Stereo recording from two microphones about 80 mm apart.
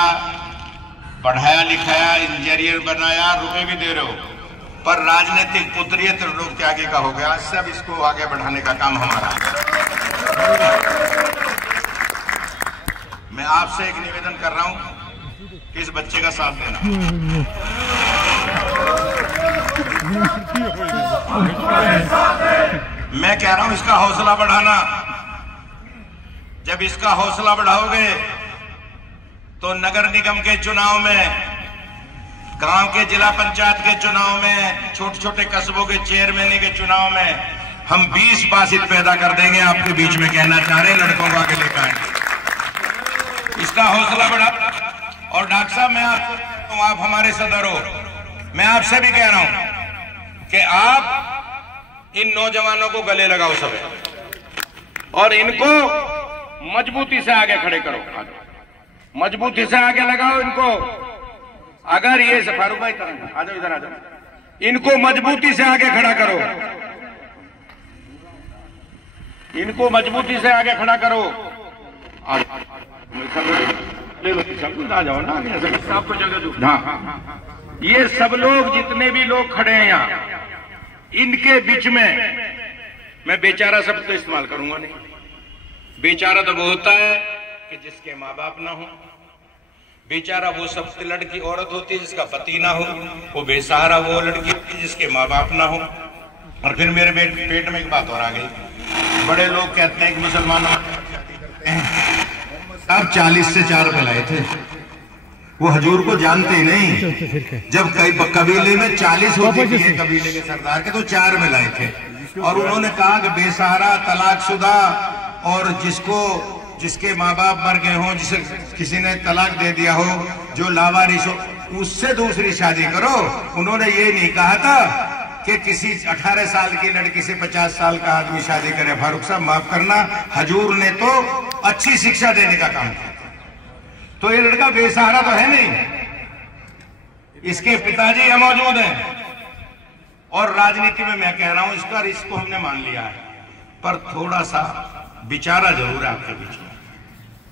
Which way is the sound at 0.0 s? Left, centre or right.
Centre.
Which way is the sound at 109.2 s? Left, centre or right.
Centre.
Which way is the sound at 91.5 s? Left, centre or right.
Right.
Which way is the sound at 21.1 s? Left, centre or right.
Centre.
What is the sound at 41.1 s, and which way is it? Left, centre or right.
A man's voice, right.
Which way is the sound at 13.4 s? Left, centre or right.
Right.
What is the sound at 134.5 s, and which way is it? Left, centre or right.
A man's voice, right.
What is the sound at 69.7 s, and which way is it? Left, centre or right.
A man's voice, centre.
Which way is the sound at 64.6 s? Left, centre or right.
Right.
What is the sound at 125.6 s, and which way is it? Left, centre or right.
A man's voice, right.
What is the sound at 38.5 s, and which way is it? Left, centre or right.
A man's voice, right.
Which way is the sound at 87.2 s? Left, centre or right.
Centre.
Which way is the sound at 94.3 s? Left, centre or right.
Right.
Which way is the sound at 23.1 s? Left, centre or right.
Right.